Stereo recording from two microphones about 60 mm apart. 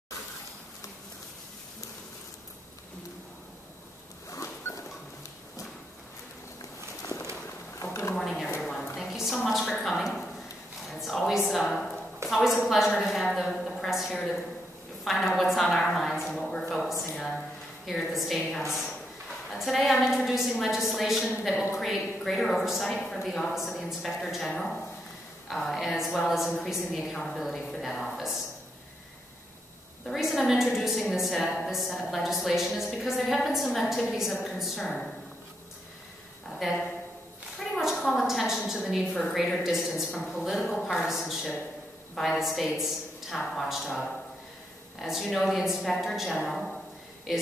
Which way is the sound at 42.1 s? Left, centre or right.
Centre.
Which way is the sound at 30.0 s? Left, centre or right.
Centre.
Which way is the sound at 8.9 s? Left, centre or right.
Centre.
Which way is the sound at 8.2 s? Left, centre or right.
Centre.